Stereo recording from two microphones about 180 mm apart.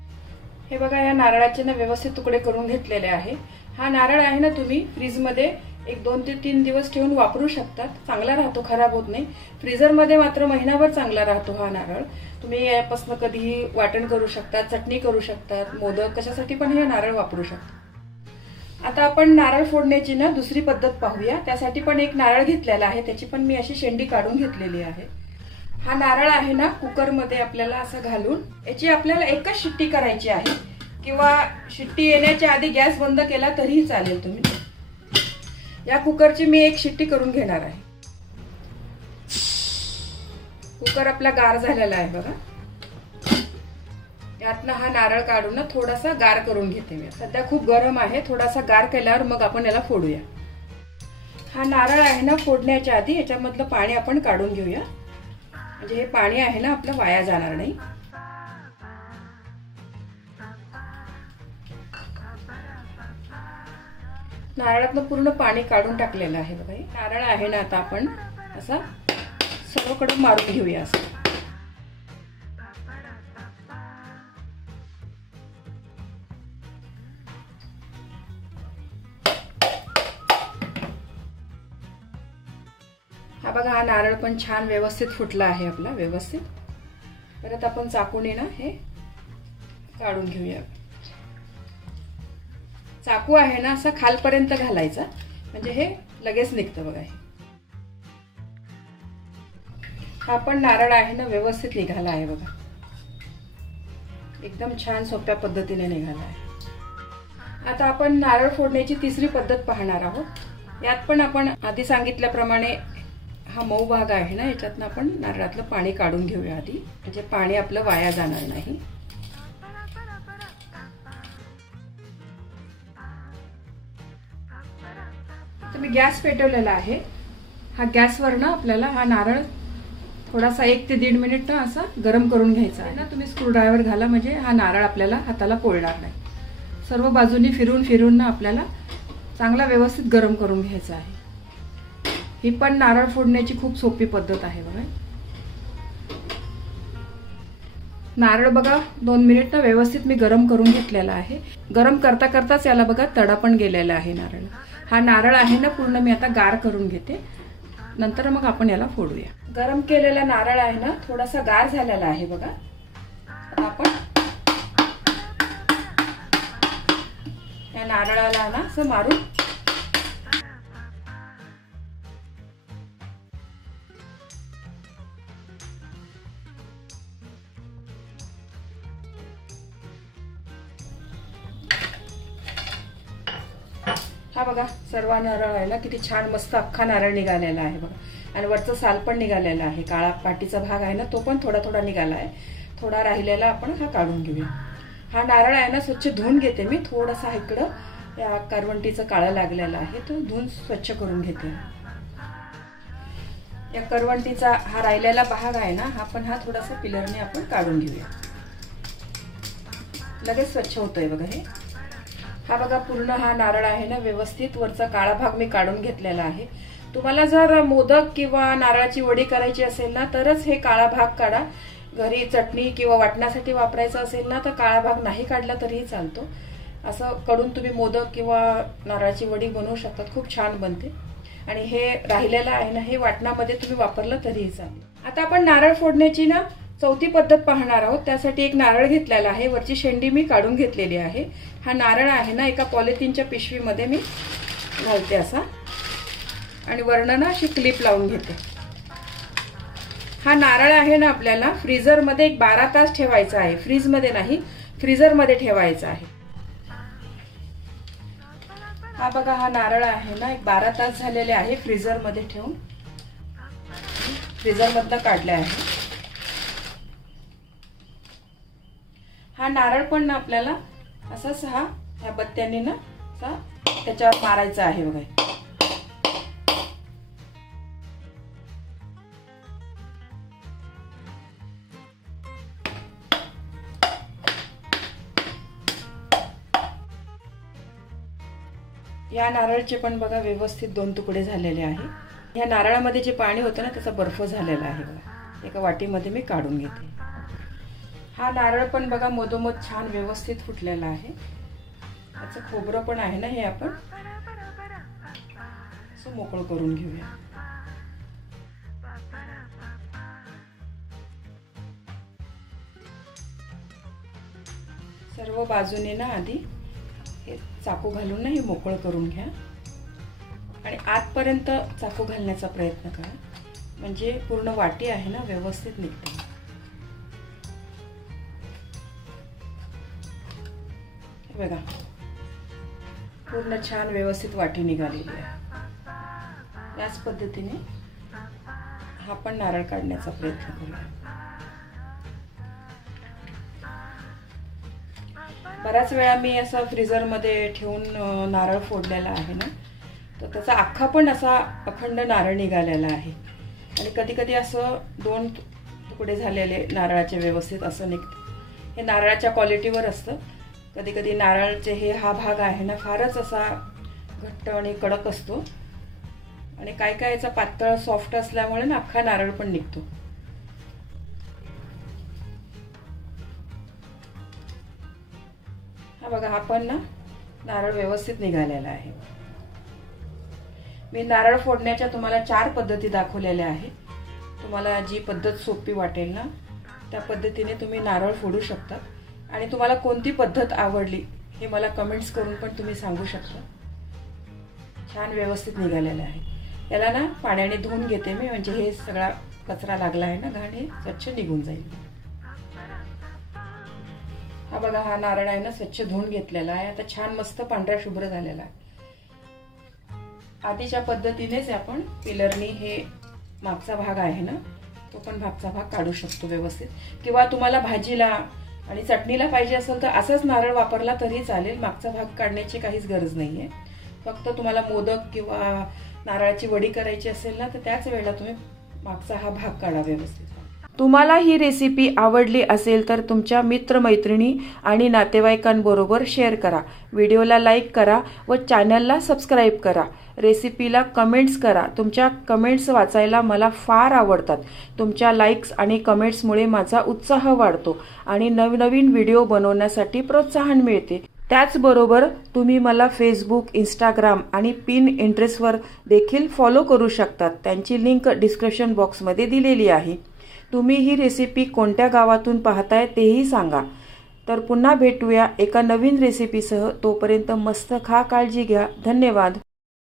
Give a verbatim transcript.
हे बघा, या नारळाचे ना व्यवस्थित तुकडे करून घेतलेले आहे. हा नारळ आहे ना तुम्ही फ्रीजमध्ये एक दोन ते तीन दिवस ठेवून वापरू शकतात. चांगला राहतो, खराब होत नाही. फ्रीजरमध्ये मात्र महिनाभर चांगला राहतो हा नारळ. तुम्ही यापासून कधीही वाटण करू शकता, चटणी करू शकतात, मोदक कशासाठी पण हे नारळ वापरू शकता. आता आपण नारळ फोडण्याची ना दुसरी पद्धत पाहूया. त्यासाठी पण एक नारळ घेतलेला आहे, त्याची पण मी अशी शेंडी काढून घेतलेली आहे. हा नारळ आहे ना कुकरमध्ये आपल्याला असं घालून याची आपल्याला एकच शिट्टी करायची आहे, किंवा शिट्टी येण्याच्या आधी गॅस बंद केला तरीही चालेल. तुम्ही या कुकरची मी एक शिट्टी करून घेणार आहे. कुकर आपला गार झालेला आहे बघा. यातनं हा नारळ काढून ना थोडासा गार करून घेते मी. सध्या खूप गरम आहे, थोडासा गार केल्यावर मग आपण याला फोडूया. हा नारळ आहे ना फोडण्याच्या आधी याच्यामधलं पाणी आपण काढून घेऊया, म्हणजे हे पाणी आहे ना आपलं वाया जाणार नाही. नारळातलं पूर्ण पाणी काढून टाकलेलं आहे बघा. नारळ आहे ना आता आपण असा सर्वकडे मारून घेऊया. असं हा बघा, हा नारळ पण छान व्यवस्थित फुटला आहे आपला व्यवस्थित. परत आपण चाकूने ना हे काढून घेऊया. चाकू आहे ना असा खालपर्यंत घालायचा, म्हणजे हे लगेच निघतं बघा. हे हा पण नारळ आहे ना व्यवस्थित निघाला आहे बघा. एकदम छान सोप्या पद्धतीने निघाला आहे. आता आपण नारळ फोडण्याची तिसरी पद्धत पाहणार आहोत. यात पण आपण आधी सांगितल्याप्रमाणे हा मऊ भाग आहे ना याच्यातनं आपण नारळातलं पाणी काढून घेऊया आधी, म्हणजे पाणी आपलं वाया जाणार नाही. मी गॅस पेटवलेला आहे. हा गॅसवर ना आपल्याला हा नारळ थोडासा एक ते दीड मिनिट ना असा गरम करून घ्यायचा आहे ना. तुम्ही स्क्रूड्रायव्हर घाला, म्हणजे हा नारळ आपल्याला हाताला पोळणार नाही. सर्व बाजूनी फिरून फिरून ना आपल्याला चांगला व्यवस्थित गरम करून घ्यायचा आहे. ही पण नारळ फोडण्याची खूप सोपी पद्धत आहे बघा. नारळ बघा दोन मिनिट ना व्यवस्थित मी गरम करून घेतलेला आहे. गरम करता करताच याला बघा तडा पण गेलेला आहे नारळ. हा नारळ आहे ना पूर्ण मी आता गार करून घेते, नंतर मग आपण याला फोडूया. गरम केलेला नारळ आहे ना थोडासा गार झालेला आहे बघा. आता आपण या नारळाला ना असं मारून हा बघा सर्व नारळ आहे ना किती छान मस्त अख्खा नारळ निघालेला आहे बघा. आणि वरचं साल पण निघालेला आहे. काळा पाटीचा भाग आहे ना तो पण थोडा थोडा निघाला आहे. थोडा राहिलेला आपण हा काढून घेऊया. हा नारळ आहे ना स्वच्छ धुवून घेते मी. थोडासा इकडं या करवंटीचं काळं लागलेलं आहे तो धुवून स्वच्छ करून घेते. या करवंटीचा हा राहिलेला भाग आहे ना हा पण हा थोडासा पिलरने आपण काढून घेऊया. लगेच स्वच्छ होतोय बघा हे. हा बघा पूर्ण हा नारळ आहे ना व्यवस्थित वरचा काळा भाग मी काढून घेतलेला आहे. तुम्हाला जर मोदक किंवा नारळाची वडी करायची असेल ना तरच हे काळा भाग काढा. घरी चटणी किंवा वाटण्यासाठी वापरायचा असेल ना तर काळा भाग नाही काढला तरीही चालतो. असं कडून तुम्ही मोदक किंवा नारळाची वडी बनवू शकतात. खूप छान बनते. आणि हे राहिलेलं आहे ना हे वाटणामध्ये तुम्ही वापरलं तरीही चालेल. आता आपण नारळ फोडण्याची ना चौथी पद्धत पाहणार आहोत. त्यासाठी एक नारळ घेतलेला आहे. वरची शेंडी मी काढून घेतलेली आहे. हा नारळ आहे ना एका पॉलिथिनच्या पिशवीमध्ये मी घालते असा आणि वरनं ना अशी क्लिप लावून घेते. हा नारळ आहे ना आपल्याला फ्रीजरमध्ये एक बारा तास ठेवायचा आहे, फ्रीजमध्ये नाही फ्रीजरमध्ये ठेवायचा आहे. हा बघा हा नारळ आहे ना एक बारा तास झालेले आहे फ्रीजरमध्ये ठेवून, फ्रीजरमधनं काढले आहे. हा नारळ पण ना आपल्याला असा सहा ह्या बत्त्याने ना असा त्याच्यावर मारायचा आहे बघा. या नारळाचे पण बघा व्यवस्थित दोन तुकडे झालेले आहे. या नारळामध्ये जे पाणी होतं ना त्याचा बर्फ झालेला आहे बघा. एका वाटीमध्ये मी काढून घेते. हा नारळ पण बघा मधोमध छान व्यवस्थित फुटलेला आहे. त्याचं खोबरं पण आहे ना हे आपण असं मोकळं करून घेऊया. सर्व बाजूने ना आधी हे चाकू घालून ना हे मोकळं करून घ्या आणि आतपर्यंत चाकू घालण्याचा प्रयत्न करा, म्हणजे पूर्ण वाटी आहे ना व्यवस्थित निघते. बघा पूर्ण छान व्यवस्थित वाटी निघालेली आहे. याच पद्धतीने हा पण नारळ काढण्याचा प्रयत्न करूया. बऱ्याच वेळा मी असा फ्रीजरमध्ये ठेवून नारळ फोडलेला आहे ना, तर त्याचा अख्खा पण असा अखंड नारळ निघालेला आहे. आणि कधी कधी असं दोन तुकडे झालेले नारळाचे व्यवस्थित असं निघतं. हे नारळाच्या क्वालिटीवर असतं. कधी कधी नारळाचे हे हा भाग आहे ना फारच असा घट्ट आणि कडक असतो आणि काय काय याचा पातळ सॉफ्ट असल्यामुळे ना अख्खा नारळ पण निघतो. हा बघा हा पण ना नारळ व्यवस्थित निघालेला आहे. मी नारळ फोडण्याच्या तुम्हाला चार पद्धती दाखवलेल्या आहे. तुम्हाला जी पद्धत सोपी वाटेल ना त्या पद्धतीने तुम्ही नारळ फोडू शकता. आणि तुम्हाला कोणती पद्धत आवडली हे मला कमेंट्स करून पण तुम्ही सांगू शकता. छान व्यवस्थित निघालेलं आहे. याला ना पाण्याने धुवून घेते मी, म्हणजे हे सगळा कचरा लागला आहे ना घाण हे स्वच्छ निघून जाईल. हा बघा हा नारळ आहे ना स्वच्छ धुवून घेतलेला आहे. आता छान मस्त पांढरा शुभ्र झालेला आहे. आधीच्या पद्धतीनेच आपण पिलरनी हे मागचा भाग आहे ना तो पण भागचा भाग काढू शकतो व्यवस्थित. किंवा तुम्हाला भाजीला आणि चटणीला पाहिजे असेल तर असाच नारळ वापरला तरी चालेल. मागचा भाग काढण्याची काहीच गरज नाहीये. फक्त तुम्हाला मोदक किंवा नारळाची वडी करायची असेल ना तर त्याच वेळेला तुम्ही मागचा हा भाग काढा व्यवस्थित. तुम्हाला ही रेसिपी आवडली असेल तर तुमच्या मित्रमैत्रिणी आणि नातेवाईकांबरोबर शेअर करा. व्हिडिओला लाईक करा व चॅनलला सबस्क्राईब करा. रेसिपीला कमेंट्स करा. तुमच्या कमेंट्स वाचायला मला फार आवडतात. तुमच्या लाईक्स आणि कमेंट्समुळे माझा उत्साह वाढतो आणि नवनवीन व्हिडिओ बनवण्यासाठी प्रोत्साहन मिळते. त्याचबरोबर तुम्ही मला फेसबुक, इंस्टाग्राम आणि पिन इंटरेस्टवर देखील फॉलो करू शकतात. त्यांची लिंक डिस्क्रिप्शन बॉक्समध्ये दिलेली आहे. तुम्ही ही रेसिपी कोणत्या गावातून पाहताय तेही सांगा. तर पुन्हा भेटूया एका नवीन रेसिपीसह. तोपर्यंत मस्त खा, काळजी घ्या. धन्यवाद.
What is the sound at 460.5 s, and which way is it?
Speech, 15° right (ahead or behind).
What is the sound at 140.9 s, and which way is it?
Speech, 60° right (ahead or behind).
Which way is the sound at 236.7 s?
50° left (ahead or behind).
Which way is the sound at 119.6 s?
Centre (ahead or behind).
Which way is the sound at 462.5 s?
5° right (ahead or behind).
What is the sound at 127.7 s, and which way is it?
A woman's voice, 75° right (ahead or behind).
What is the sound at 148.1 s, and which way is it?
Speech, 55° right (ahead or behind).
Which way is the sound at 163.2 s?
Centre (ahead or behind).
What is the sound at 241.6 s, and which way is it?
A woman's voice, 55° left (ahead or behind).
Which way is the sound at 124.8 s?
Centre (ahead or behind).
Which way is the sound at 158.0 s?
70° right (ahead or behind).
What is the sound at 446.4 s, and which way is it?
A woman's voice, centre (ahead or behind).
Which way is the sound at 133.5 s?
70° right (ahead or behind).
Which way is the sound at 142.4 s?
70° right (ahead or behind).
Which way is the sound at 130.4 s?
70° right (ahead or behind).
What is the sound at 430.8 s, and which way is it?
A woman's voice, centre (ahead or behind).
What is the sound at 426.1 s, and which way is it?
A woman's voice, 40° left (ahead or behind).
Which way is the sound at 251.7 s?
50° left (ahead or behind).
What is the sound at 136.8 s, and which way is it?
A woman's voice, 70° right (ahead or behind).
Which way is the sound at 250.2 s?
60° left (ahead or behind).